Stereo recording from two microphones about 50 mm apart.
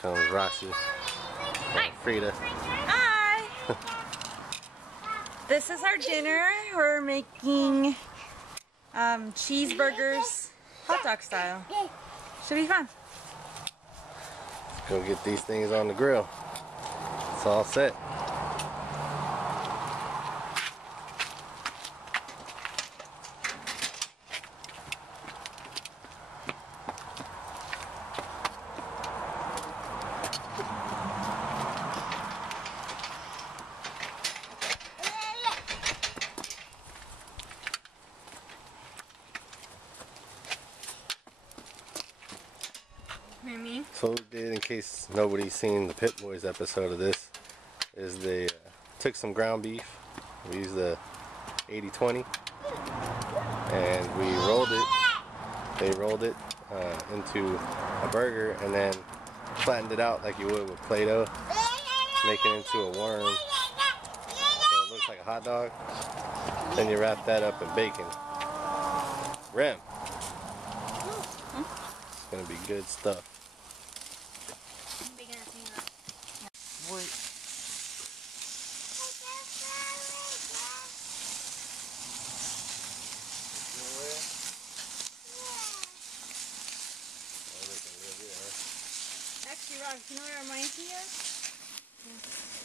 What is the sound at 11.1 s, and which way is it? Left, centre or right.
Child singing, right.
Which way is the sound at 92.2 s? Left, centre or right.
Left.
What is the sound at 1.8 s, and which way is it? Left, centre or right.
Speech, centre.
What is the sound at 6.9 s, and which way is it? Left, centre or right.
Child singing, right.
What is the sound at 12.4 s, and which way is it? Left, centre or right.
A woman's voice, right.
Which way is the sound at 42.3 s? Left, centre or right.
Centre.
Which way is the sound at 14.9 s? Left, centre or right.
Centre.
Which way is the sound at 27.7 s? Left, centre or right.
Centre.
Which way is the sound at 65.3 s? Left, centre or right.
Right.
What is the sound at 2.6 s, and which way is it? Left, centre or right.
Children playing, centre.